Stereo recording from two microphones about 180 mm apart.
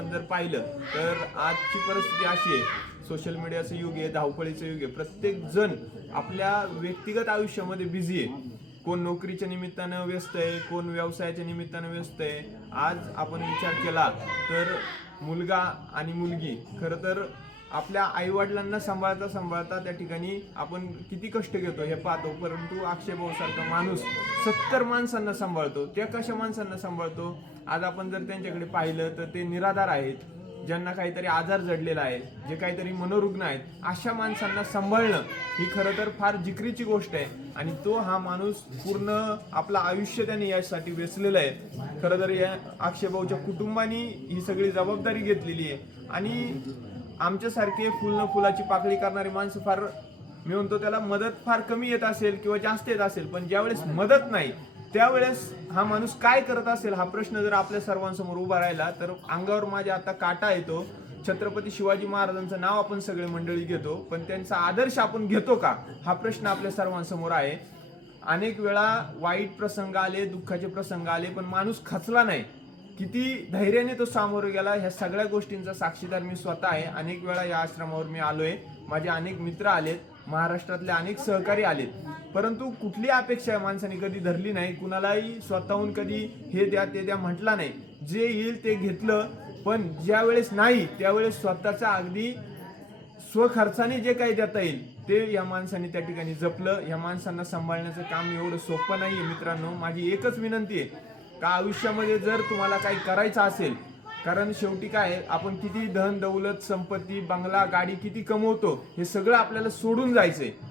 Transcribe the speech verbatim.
जर पाहिलं तर आजची परिस्थिती अशी आहे, सोशल मीडियाचं युग आहे, धावपळीचं युग आहे, प्रत्येक जण आपल्या व्यक्तिगत आयुष्यामध्ये बिझी आहे. कोण नोकरीच्या निमित्तानं व्यस्त आहे, कोण व्यवसायाच्या निमित्तानं व्यस्त आहे. आज आपण विचार केला तर मुलगा आणि मुलगी खरं तर आपल्या आईवडिलांना सांभाळता सांभाळता त्या ठिकाणी आपण किती कष्ट घेतो हे पाहतो, परंतु अक्षय भाऊ सारखा माणूस सत्तर माणसांना सांभाळतो. त्या कशा माणसांना सांभाळतो? आज आपण जर त्यांच्याकडे पाहिलं तर ते निराधार आहेत, ज्यांना काहीतरी आजार जडलेला आहे, जे काहीतरी मनोरुग्ण आहेत, अशा माणसांना सांभाळणं ही खरं तर फार जिकरीची गोष्ट आहे. आणि तो हा माणूस पूर्ण आपलं आयुष्य त्याने यासाठी वेचलेलं आहे. खरं तर या अक्षय भाऊच्या कुटुंबानी ही सगळी जबाबदारी घेतलेली आहे. आणि आमच्यासारखे फुल न फुलाची पाकळी करणारी माणसं फार, मी म्हणतो त्याला मदत फार कमी येत असेल किंवा जास्त येत असेल, पण ज्यावेळेस मदत नाही त्यावेळेस हा माणूस काय करत असेल हा प्रश्न जर आपल्या सर्वांसमोर उभा राहिला तर अंगावर माझ्या आता काटा येतो. छत्रपती शिवाजी महाराजांचं नाव आपण सगळे मंडळी घेतो, पण त्यांचा आदर्श आपण घेतो का हा प्रश्न आपल्या सर्वांसमोर आहे. अनेक वेळा वाईट प्रसंग आले, दुःखाचे प्रसंग आले, पण माणूस खचला नाही. किती धैर्याने तो सामोरं गेला, ह्या सगळ्या गोष्टींचा साक्षीदार मी स्वतः आहे. अनेक वेळा या आश्रमावर मी आलोय, माझे अनेक मित्र आलेत, महाराष्ट्रातले अनेक सहकारी आलेत, परंतु कुठली अपेक्षा माणसाने कधी धरली नाही, कुणालाही स्वतःहून कधी हे द्या ते द्या म्हटला नाही. जे येईल ते घेतलं, पण ज्या वेळेस नाही त्यावेळेस स्वतःचा अगदी स्वखर्चाने जे काही देता येईल ते या माणसाने त्या ठिकाणी जपलं. या माणसांना सांभाळण्याचं काम एवढं सोपं नाहीये मित्रांनो. माझी एकच विनंती आहे का आयुष्यामध्ये जर तुम्हाला काही करायचं असेल, कारण शेवटी काय आपण किती धन दौलत संपत्ती बंगला गाडी किती कमवतो हे सगळं आपल्याला सोडून जायचंय.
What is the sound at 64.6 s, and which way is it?
A man's voice, 10° left (ahead or behind).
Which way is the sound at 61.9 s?
10° left (ahead or behind).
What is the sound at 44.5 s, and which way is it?
A man's voice, 15° left (ahead or behind).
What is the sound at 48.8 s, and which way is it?
A man's voice, 15° left (ahead or behind).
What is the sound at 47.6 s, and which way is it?
A man's voice, 10° left (ahead or behind).